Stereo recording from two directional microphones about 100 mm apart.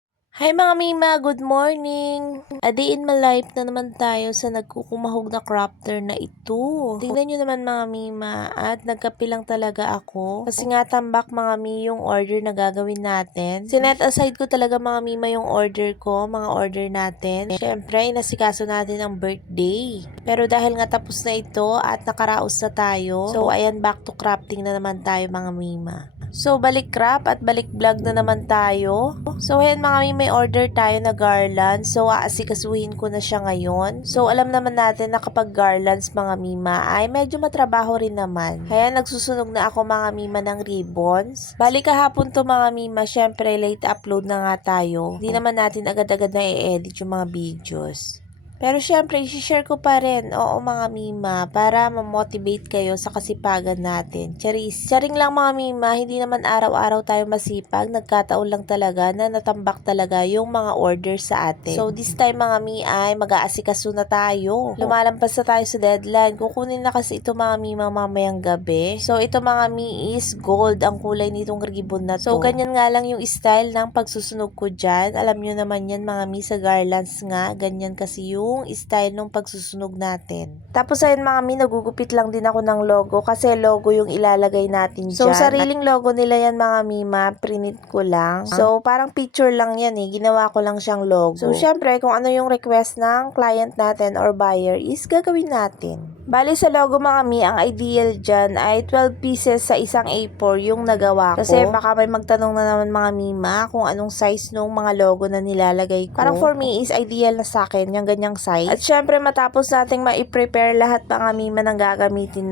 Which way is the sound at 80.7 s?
45° left (ahead or behind).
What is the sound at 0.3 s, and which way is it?
Speech, 50° left (ahead or behind).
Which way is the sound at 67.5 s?
45° left (ahead or behind).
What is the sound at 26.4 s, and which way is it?
A woman's voice, 45° left (ahead or behind).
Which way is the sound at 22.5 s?
50° left (ahead or behind).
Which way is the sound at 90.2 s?
40° left (ahead or behind).